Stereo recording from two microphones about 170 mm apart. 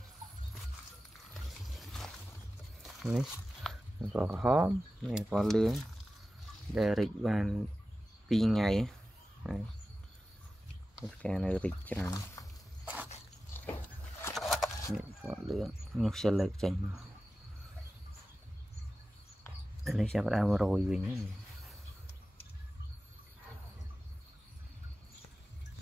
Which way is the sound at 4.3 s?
Centre (ahead or behind).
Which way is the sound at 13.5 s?
15° left (ahead or behind).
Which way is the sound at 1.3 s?
Centre (ahead or behind).